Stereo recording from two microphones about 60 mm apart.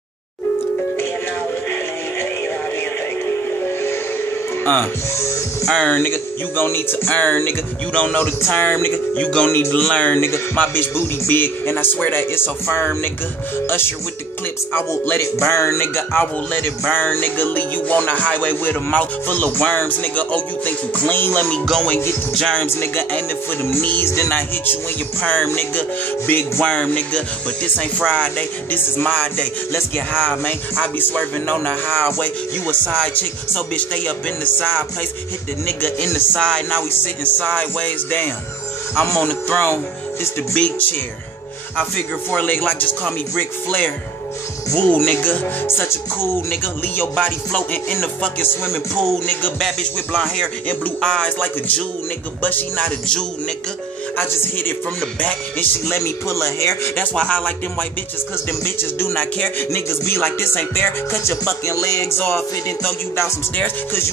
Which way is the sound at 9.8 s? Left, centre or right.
Left.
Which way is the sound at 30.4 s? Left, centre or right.
Left.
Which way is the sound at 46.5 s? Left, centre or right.
Left.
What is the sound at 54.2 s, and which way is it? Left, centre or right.
Music, left.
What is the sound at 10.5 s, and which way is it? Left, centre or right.
A man's voice, left.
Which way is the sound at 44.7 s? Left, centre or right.
Left.